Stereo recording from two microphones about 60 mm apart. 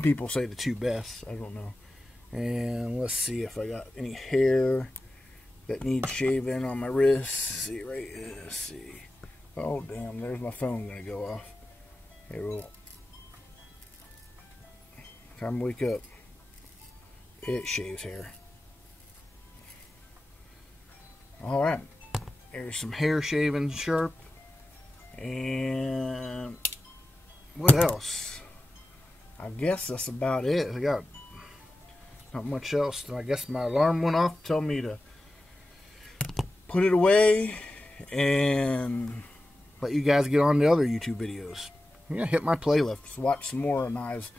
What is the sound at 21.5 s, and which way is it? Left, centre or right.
Speech, left.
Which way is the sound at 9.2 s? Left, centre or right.
Left.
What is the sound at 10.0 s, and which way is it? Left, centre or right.
Speech, left.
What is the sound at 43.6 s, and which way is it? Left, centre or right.
Speech, left.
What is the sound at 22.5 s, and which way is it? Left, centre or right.
Speech, centre.